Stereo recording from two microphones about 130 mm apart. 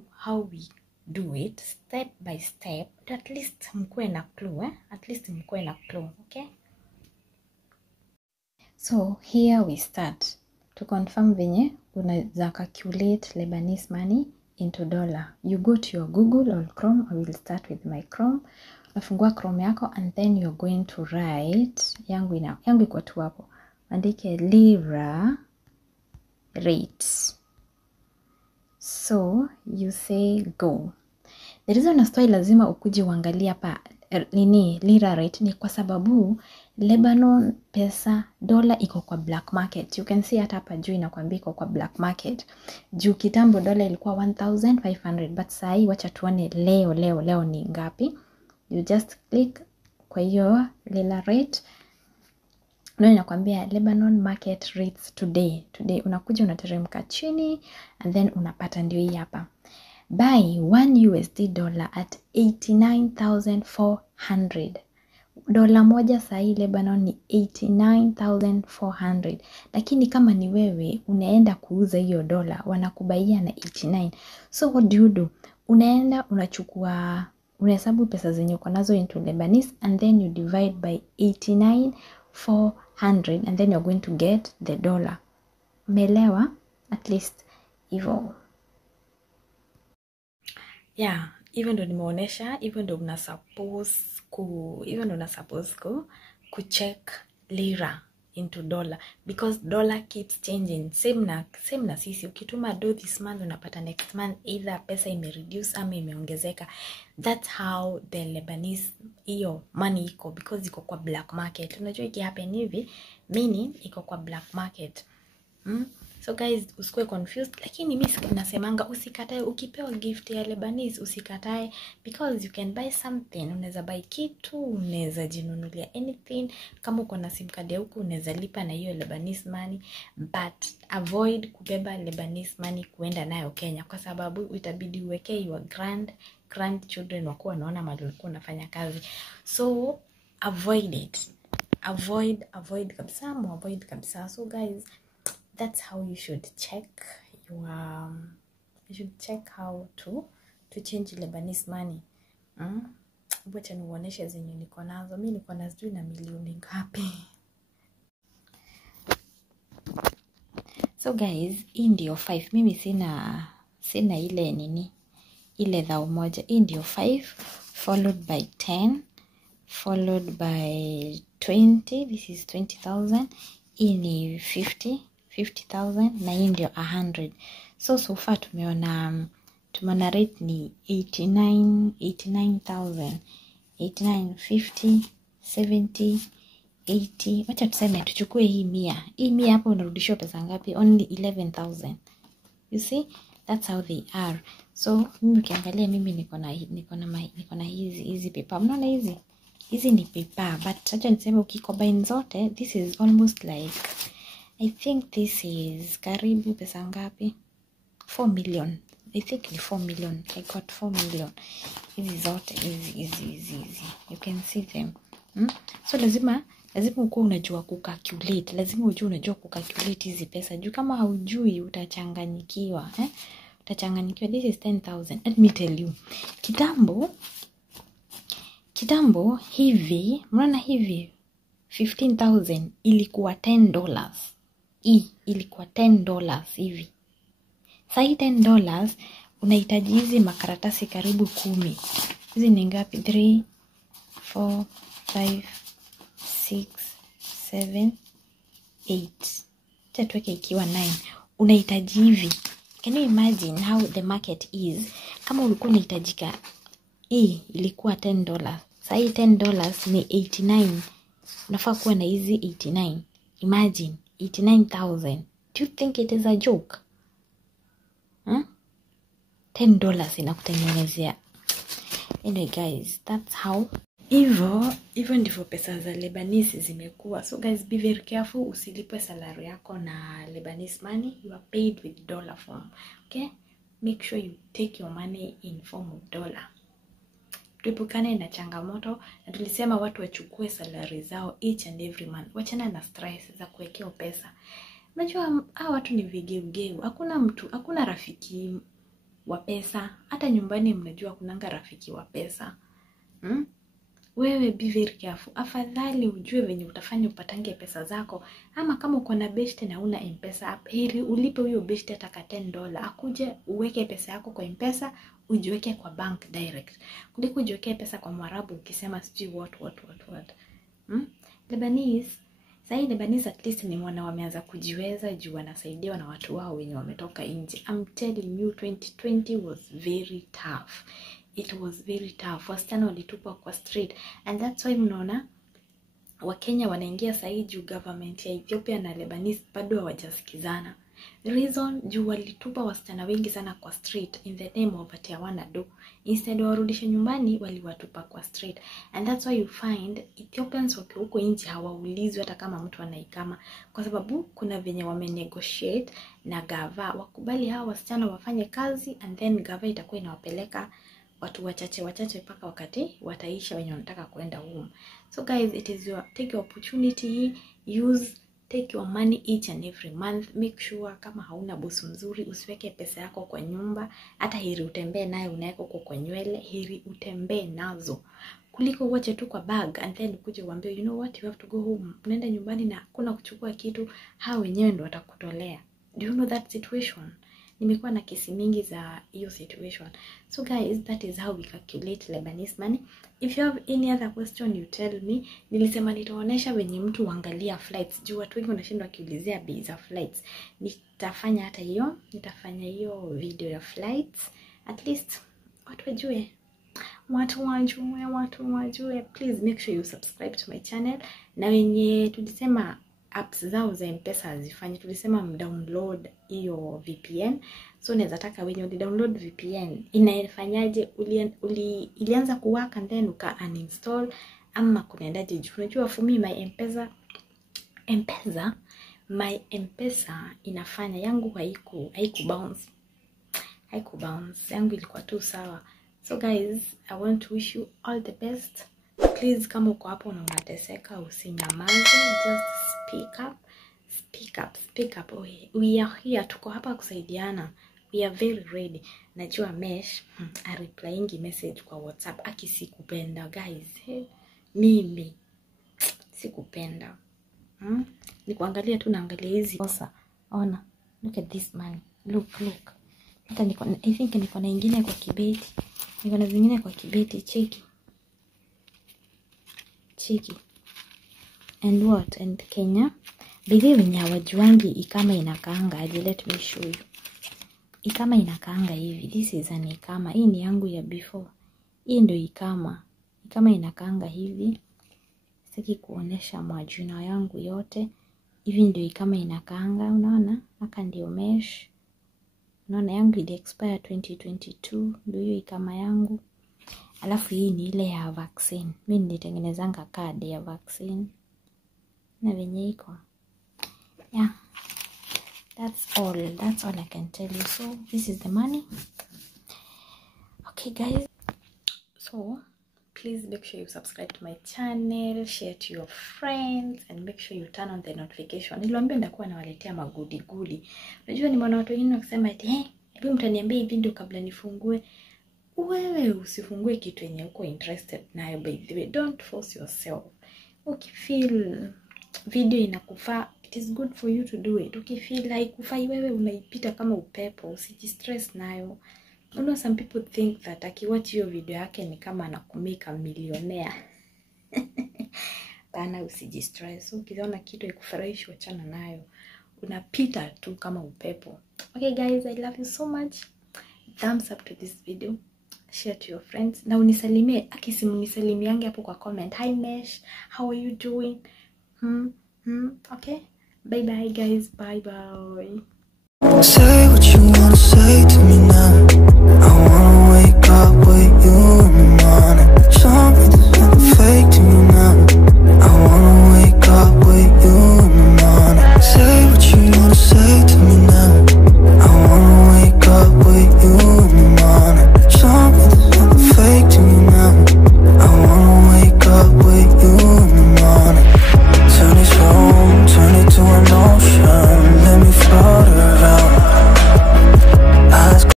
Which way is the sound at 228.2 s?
15° left (ahead or behind).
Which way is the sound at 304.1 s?
10° left (ahead or behind).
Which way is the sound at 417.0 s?
10° left (ahead or behind).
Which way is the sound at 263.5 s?
5° left (ahead or behind).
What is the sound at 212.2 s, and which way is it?
Speech, 55° left (ahead or behind).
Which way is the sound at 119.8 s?
Centre (ahead or behind).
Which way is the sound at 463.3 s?
10° left (ahead or behind).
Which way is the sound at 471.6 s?
15° left (ahead or behind).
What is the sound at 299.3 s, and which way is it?
A woman's voice, 10° left (ahead or behind).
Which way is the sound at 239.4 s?
10° left (ahead or behind).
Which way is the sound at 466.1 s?
15° left (ahead or behind).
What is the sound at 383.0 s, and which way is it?
Speech, 5° left (ahead or behind).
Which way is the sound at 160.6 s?
10° left (ahead or behind).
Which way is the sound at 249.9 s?
10° left (ahead or behind).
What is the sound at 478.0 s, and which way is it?
Speech, 15° left (ahead or behind).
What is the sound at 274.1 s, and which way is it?
Speech, 15° left (ahead or behind).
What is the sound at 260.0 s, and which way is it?
Speech, 5° left (ahead or behind).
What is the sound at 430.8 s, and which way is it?
Speech, 5° left (ahead or behind).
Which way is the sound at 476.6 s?
65° left (ahead or behind).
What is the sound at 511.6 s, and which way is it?
Finger snapping, 10° left (ahead or behind).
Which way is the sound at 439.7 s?
Centre (ahead or behind).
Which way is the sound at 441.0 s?
Centre (ahead or behind).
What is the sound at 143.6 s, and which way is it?
A woman's voice, centre (ahead or behind).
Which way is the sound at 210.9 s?
20° left (ahead or behind).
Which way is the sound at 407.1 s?
5° left (ahead or behind).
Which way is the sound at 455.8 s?
Centre (ahead or behind).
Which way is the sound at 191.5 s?
5° left (ahead or behind).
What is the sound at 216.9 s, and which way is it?
Speech, 10° right (ahead or behind).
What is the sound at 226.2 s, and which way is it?
Speech, 20° left (ahead or behind).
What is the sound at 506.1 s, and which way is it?
Speech, 10° left (ahead or behind).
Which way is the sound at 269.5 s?
10° left (ahead or behind).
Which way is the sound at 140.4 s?
5° left (ahead or behind).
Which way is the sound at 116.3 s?
5° left (ahead or behind).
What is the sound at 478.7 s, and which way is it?
Speech, 10° left (ahead or behind).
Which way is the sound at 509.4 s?
5° left (ahead or behind).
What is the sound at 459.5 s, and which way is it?
Speech, centre (ahead or behind).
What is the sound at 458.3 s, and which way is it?
Speech, 10° left (ahead or behind).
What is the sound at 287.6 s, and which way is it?
A woman's voice, 15° left (ahead or behind).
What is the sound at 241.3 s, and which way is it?
Speech, 40° left (ahead or behind).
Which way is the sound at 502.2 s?
5° left (ahead or behind).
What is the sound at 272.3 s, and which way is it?
Speech, centre (ahead or behind).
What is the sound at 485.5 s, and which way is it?
Speech, 15° left (ahead or behind).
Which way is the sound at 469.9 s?
10° left (ahead or behind).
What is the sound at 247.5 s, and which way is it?
Speech, 10° left (ahead or behind).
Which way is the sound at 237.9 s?
10° left (ahead or behind).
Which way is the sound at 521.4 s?
5° left (ahead or behind).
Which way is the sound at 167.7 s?
5° right (ahead or behind).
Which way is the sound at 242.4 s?
5° left (ahead or behind).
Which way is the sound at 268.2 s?
5° left (ahead or behind).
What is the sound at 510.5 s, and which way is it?
Speech, 5° left (ahead or behind).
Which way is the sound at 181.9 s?
20° left (ahead or behind).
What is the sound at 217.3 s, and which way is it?
Speech, 5° left (ahead or behind).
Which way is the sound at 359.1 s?
10° left (ahead or behind).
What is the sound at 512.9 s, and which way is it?
Speech, 5° left (ahead or behind).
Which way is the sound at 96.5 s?
5° left (ahead or behind).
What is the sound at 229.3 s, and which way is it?
A woman's voice, 10° left (ahead or behind).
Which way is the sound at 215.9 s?
10° left (ahead or behind).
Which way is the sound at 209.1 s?
20° left (ahead or behind).